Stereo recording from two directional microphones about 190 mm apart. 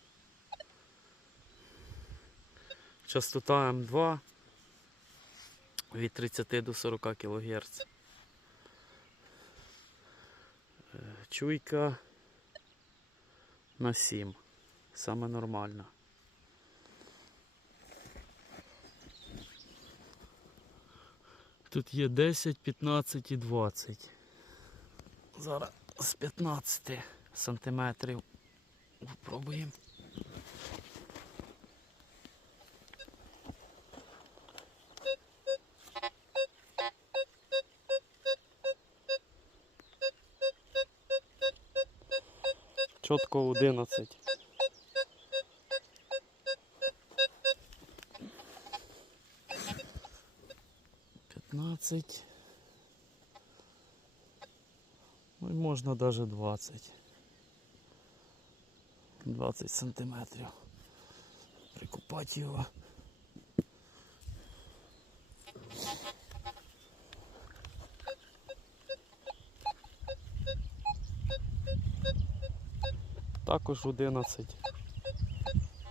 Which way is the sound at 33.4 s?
35° left (ahead or behind).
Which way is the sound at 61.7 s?
15° right (ahead or behind).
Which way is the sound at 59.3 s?
10° right (ahead or behind).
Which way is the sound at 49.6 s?
65° left (ahead or behind).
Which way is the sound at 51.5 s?
20° right (ahead or behind).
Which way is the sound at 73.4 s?
5° right (ahead or behind).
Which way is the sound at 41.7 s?
10° right (ahead or behind).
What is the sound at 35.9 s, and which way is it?
Vehicle, 10° right (ahead or behind).